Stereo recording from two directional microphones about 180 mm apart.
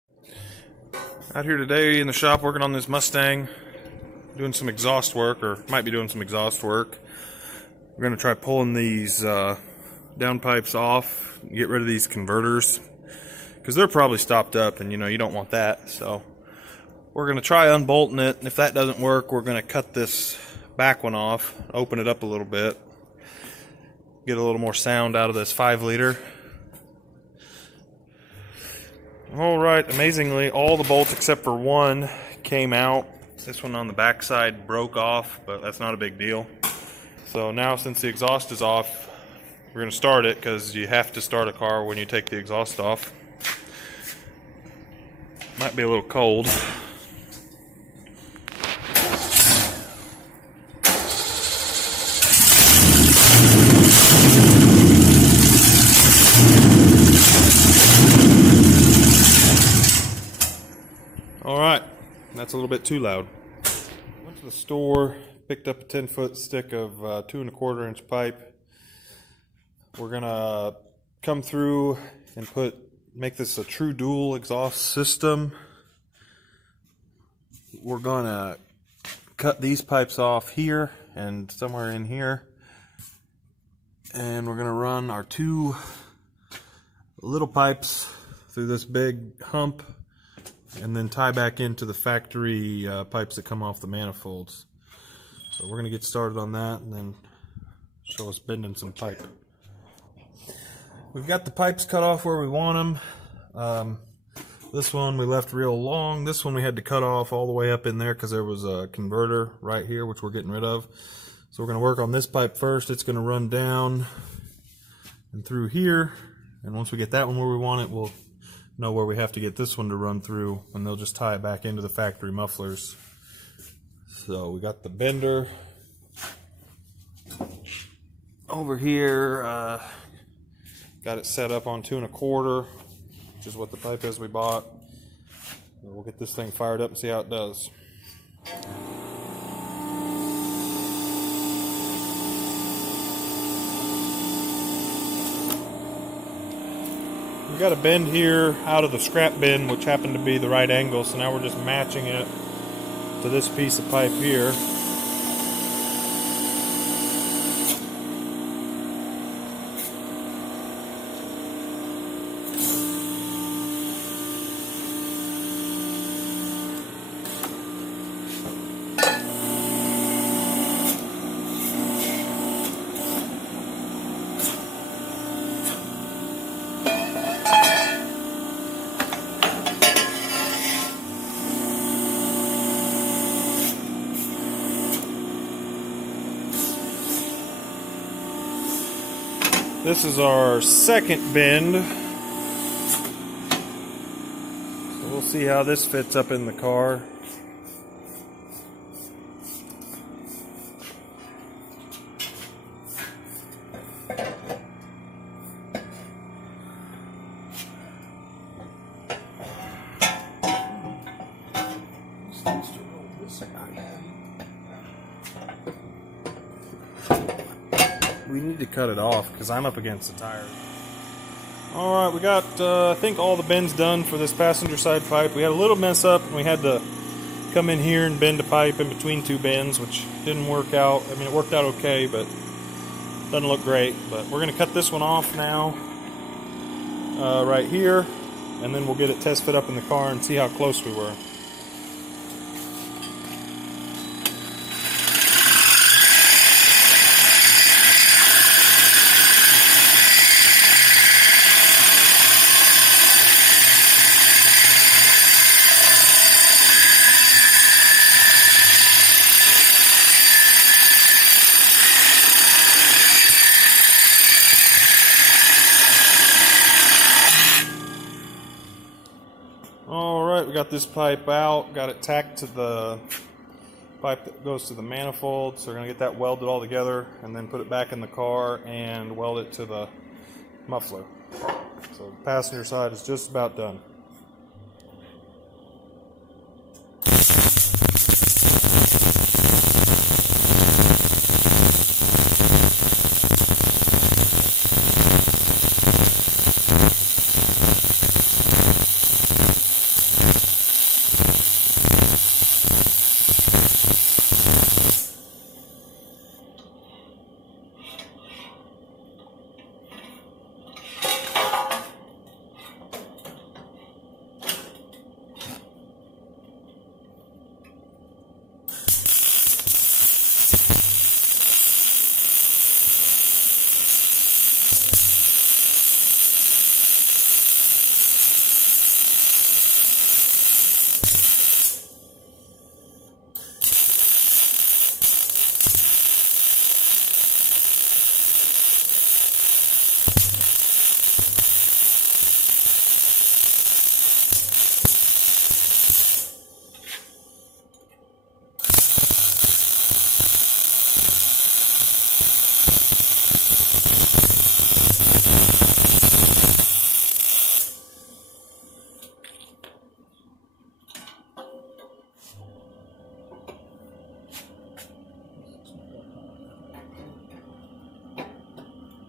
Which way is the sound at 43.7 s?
Centre (ahead or behind).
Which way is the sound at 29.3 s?
10° left (ahead or behind).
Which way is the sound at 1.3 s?
5° left (ahead or behind).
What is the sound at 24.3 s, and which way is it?
Speech, 5° right (ahead or behind).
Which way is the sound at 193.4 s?
Centre (ahead or behind).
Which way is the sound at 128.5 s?
10° right (ahead or behind).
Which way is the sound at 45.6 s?
10° left (ahead or behind).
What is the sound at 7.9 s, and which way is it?
A man's voice, 10° left (ahead or behind).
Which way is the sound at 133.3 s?
25° right (ahead or behind).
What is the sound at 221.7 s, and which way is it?
A man's voice, centre (ahead or behind).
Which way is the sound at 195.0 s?
10° left (ahead or behind).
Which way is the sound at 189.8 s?
10° right (ahead or behind).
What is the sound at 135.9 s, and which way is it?
Speech, 10° right (ahead or behind).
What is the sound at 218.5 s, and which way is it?
Speech, 15° left (ahead or behind).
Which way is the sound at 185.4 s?
Centre (ahead or behind).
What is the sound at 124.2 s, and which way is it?
Speech, 30° right (ahead or behind).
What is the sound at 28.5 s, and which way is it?
Music, 10° left (ahead or behind).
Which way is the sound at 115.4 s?
20° right (ahead or behind).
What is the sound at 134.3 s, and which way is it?
Speech, 10° right (ahead or behind).